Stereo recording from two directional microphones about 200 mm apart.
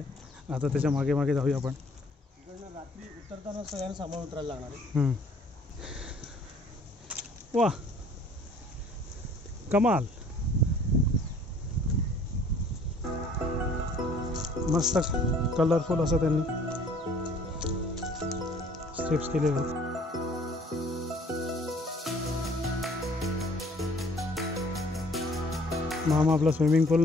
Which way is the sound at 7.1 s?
5° right (ahead or behind).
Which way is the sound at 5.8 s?
5° right (ahead or behind).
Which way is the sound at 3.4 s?
25° right (ahead or behind).